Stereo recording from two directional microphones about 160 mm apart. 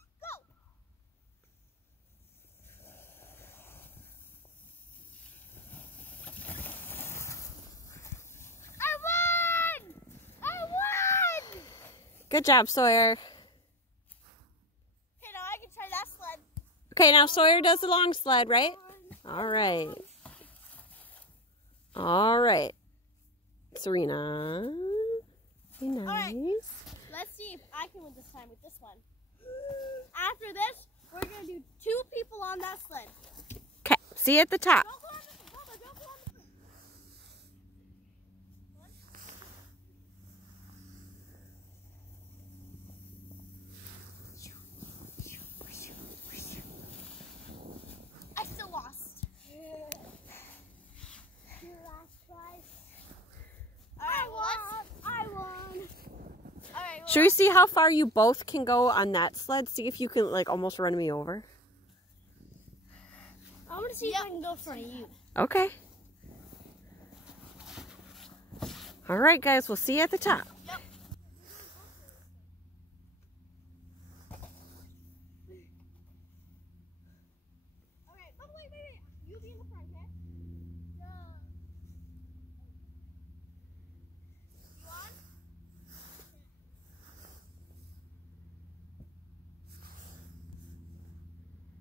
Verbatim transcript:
Good job, Sawyer. Okay, now I can try that sled. Okay, now Sawyer does the long sled, right? All right. All right. Serena. Be nice. All right. Let's see if I can win this time with this one. After this, we're going to do two people on that sled. Okay, see you at the top. Don't go on the, Mama, don't go on the I still lost. You lost twice. I won. I won. All right, well, should we see how far you both can go on that sled? See if you can like almost run me over. I want to see yep. if I can go in front of you. Okay. All right, guys. We'll see you at the top. Yep. Okay, but wait, wait, wait. You be in the front, okay? Yeah. You on?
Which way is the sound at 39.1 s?
60° right (ahead or behind).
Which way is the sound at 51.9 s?
25° left (ahead or behind).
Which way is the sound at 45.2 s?
15° left (ahead or behind).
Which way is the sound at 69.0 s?
15° left (ahead or behind).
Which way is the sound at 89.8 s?
65° right (ahead or behind).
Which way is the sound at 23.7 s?
25° left (ahead or behind).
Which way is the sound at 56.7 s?
10° left (ahead or behind).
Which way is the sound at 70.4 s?
5° left (ahead or behind).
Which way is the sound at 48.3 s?
15° left (ahead or behind).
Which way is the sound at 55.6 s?
65° right (ahead or behind).